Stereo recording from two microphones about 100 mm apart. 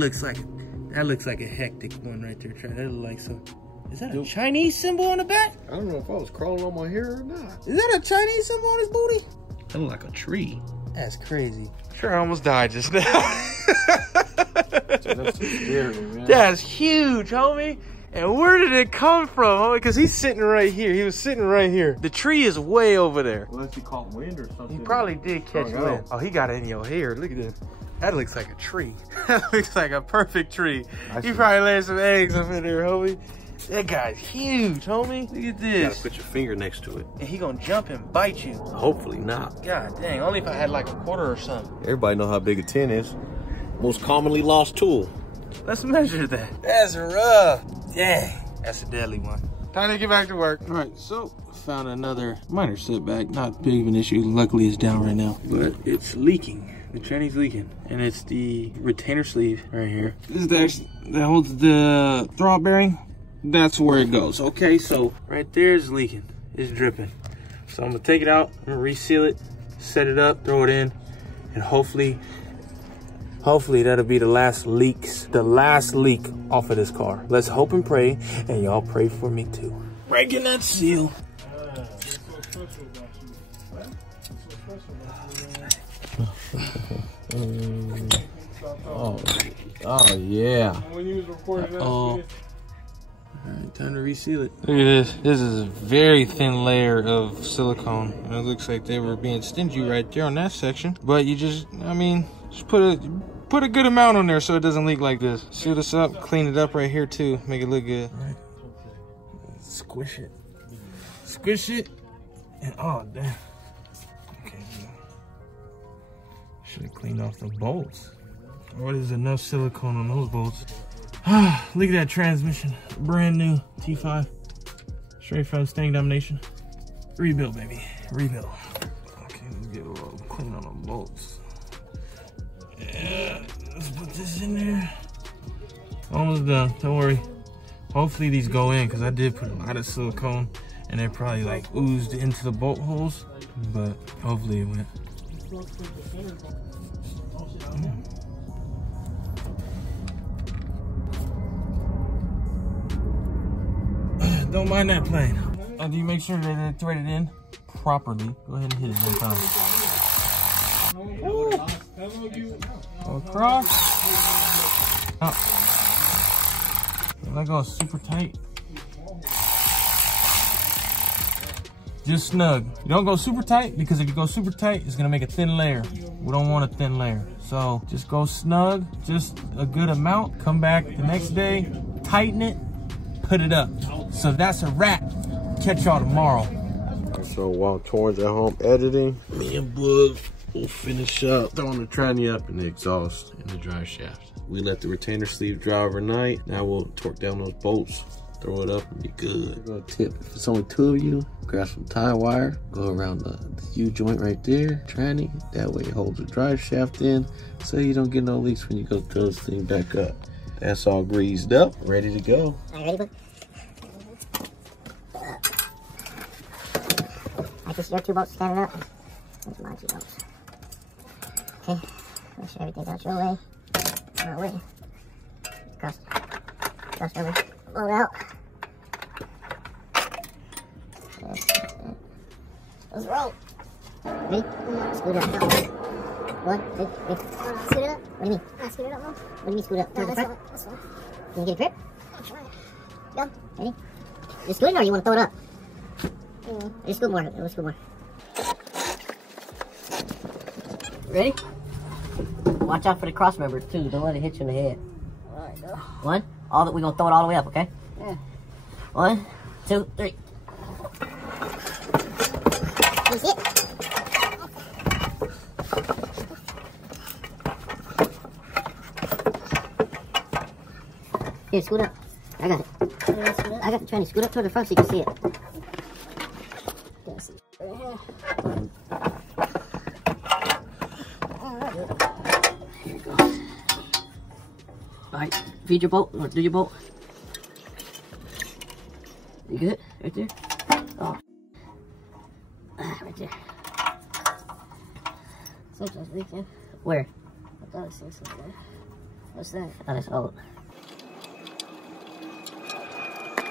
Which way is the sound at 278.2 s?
5° left (ahead or behind).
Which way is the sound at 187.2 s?
35° left (ahead or behind).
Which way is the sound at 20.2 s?
5° left (ahead or behind).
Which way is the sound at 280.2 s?
5° left (ahead or behind).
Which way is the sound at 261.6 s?
20° right (ahead or behind).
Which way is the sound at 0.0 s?
25° left (ahead or behind).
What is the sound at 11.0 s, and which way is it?
Speech, 40° left (ahead or behind).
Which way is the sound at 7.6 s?
35° left (ahead or behind).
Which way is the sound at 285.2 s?
Centre (ahead or behind).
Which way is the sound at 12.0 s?
20° left (ahead or behind).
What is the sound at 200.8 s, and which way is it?
Speech, 35° left (ahead or behind).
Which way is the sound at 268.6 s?
20° right (ahead or behind).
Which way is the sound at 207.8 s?
35° left (ahead or behind).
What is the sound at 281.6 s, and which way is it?
Speech, 5° left (ahead or behind).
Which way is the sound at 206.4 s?
40° left (ahead or behind).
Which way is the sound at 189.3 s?
55° left (ahead or behind).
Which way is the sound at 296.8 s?
Centre (ahead or behind).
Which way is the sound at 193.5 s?
5° right (ahead or behind).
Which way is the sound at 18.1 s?
20° left (ahead or behind).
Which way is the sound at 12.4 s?
Centre (ahead or behind).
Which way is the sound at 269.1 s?
Centre (ahead or behind).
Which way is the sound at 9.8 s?
10° right (ahead or behind).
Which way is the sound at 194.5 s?
35° left (ahead or behind).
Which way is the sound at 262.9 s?
Centre (ahead or behind).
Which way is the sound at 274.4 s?
Centre (ahead or behind).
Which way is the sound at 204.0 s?
Centre (ahead or behind).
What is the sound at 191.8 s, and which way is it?
Speech, 25° left (ahead or behind).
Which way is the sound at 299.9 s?
5° left (ahead or behind).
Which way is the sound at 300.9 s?
Centre (ahead or behind).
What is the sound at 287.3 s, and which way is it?
Stir, 5° right (ahead or behind).